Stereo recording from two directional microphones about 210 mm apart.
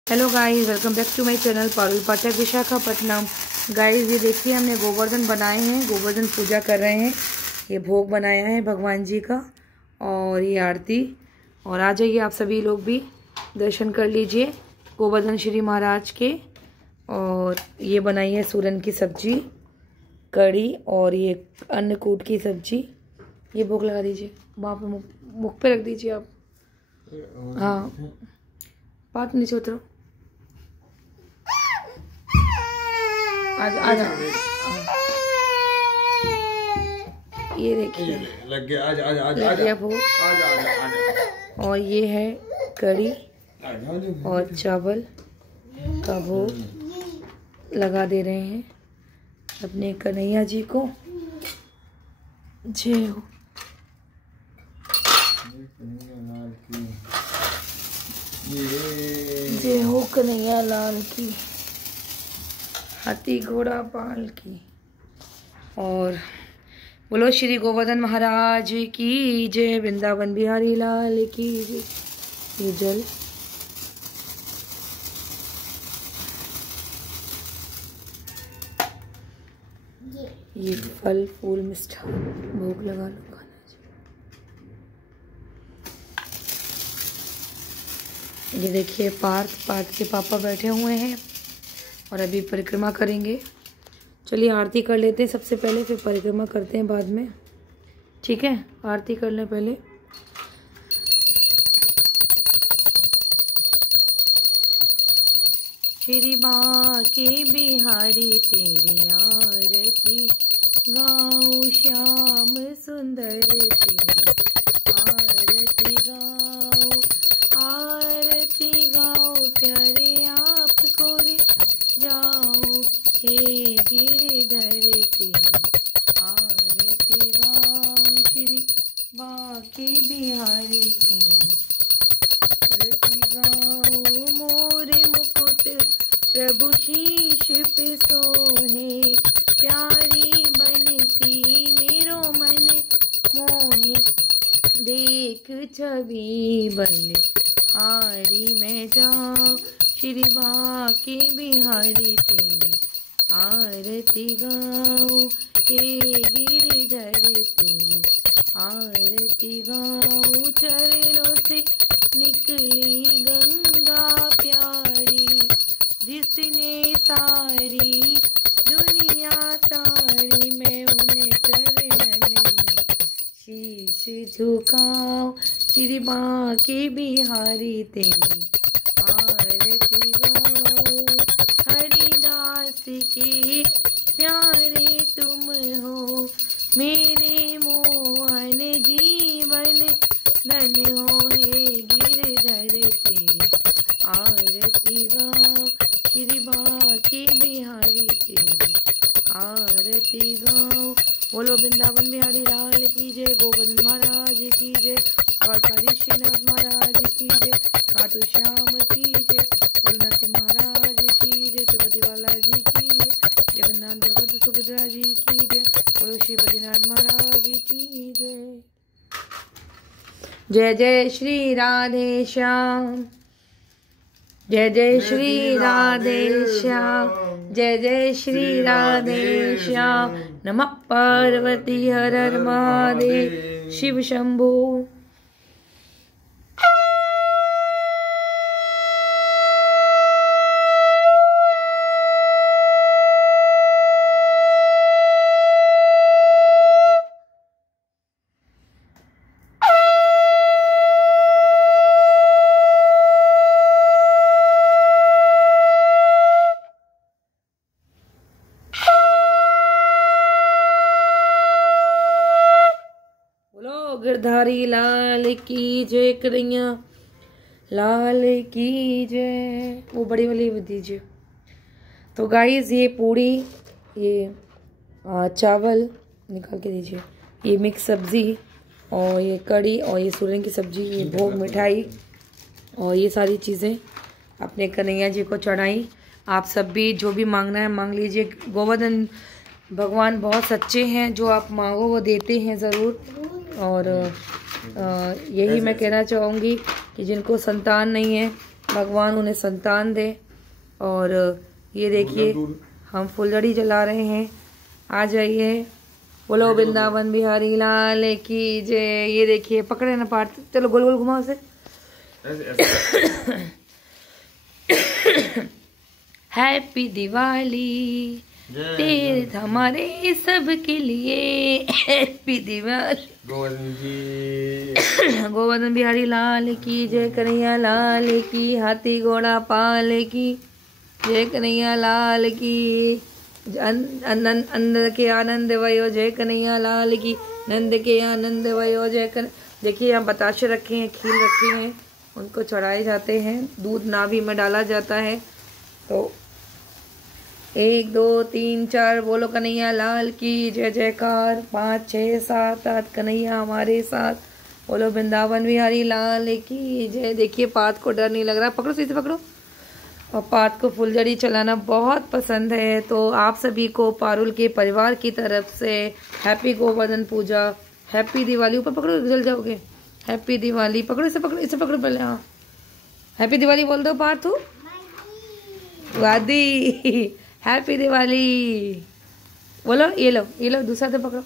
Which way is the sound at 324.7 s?
Centre (ahead or behind).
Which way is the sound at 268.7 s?
5° left (ahead or behind).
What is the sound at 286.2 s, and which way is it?
A woman's voice, centre (ahead or behind).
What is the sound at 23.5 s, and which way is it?
Speech, 15° right (ahead or behind).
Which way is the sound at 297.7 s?
10° left (ahead or behind).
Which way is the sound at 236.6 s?
5° left (ahead or behind).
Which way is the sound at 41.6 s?
5° left (ahead or behind).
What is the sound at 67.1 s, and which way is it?
Speech, centre (ahead or behind).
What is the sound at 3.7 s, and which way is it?
Speech, 15° right (ahead or behind).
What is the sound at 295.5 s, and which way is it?
Speech, 10° left (ahead or behind).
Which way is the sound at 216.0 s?
Centre (ahead or behind).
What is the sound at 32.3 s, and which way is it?
Dog, 45° left (ahead or behind).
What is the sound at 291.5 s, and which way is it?
Speech, 25° left (ahead or behind).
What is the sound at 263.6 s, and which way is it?
Speech, 30° right (ahead or behind).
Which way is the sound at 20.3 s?
30° right (ahead or behind).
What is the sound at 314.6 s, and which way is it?
Cough, 5° left (ahead or behind).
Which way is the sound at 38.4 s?
30° left (ahead or behind).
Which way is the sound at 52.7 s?
Centre (ahead or behind).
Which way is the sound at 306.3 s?
20° right (ahead or behind).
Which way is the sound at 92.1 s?
Centre (ahead or behind).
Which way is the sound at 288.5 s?
Centre (ahead or behind).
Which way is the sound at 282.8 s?
25° right (ahead or behind).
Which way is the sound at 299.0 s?
20° right (ahead or behind).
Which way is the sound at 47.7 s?
5° left (ahead or behind).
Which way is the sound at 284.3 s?
15° right (ahead or behind).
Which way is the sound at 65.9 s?
15° right (ahead or behind).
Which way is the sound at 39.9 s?
55° left (ahead or behind).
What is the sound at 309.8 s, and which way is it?
Speech, 5° right (ahead or behind).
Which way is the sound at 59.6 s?
15° right (ahead or behind).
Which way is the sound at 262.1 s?
5° right (ahead or behind).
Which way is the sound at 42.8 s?
15° right (ahead or behind).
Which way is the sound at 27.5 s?
5° right (ahead or behind).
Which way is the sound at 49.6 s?
5° right (ahead or behind).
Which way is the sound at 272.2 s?
5° right (ahead or behind).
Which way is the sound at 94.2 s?
25° right (ahead or behind).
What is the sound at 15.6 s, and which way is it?
Speech, 5° left (ahead or behind).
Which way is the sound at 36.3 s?
55° left (ahead or behind).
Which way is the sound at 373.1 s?
20° left (ahead or behind).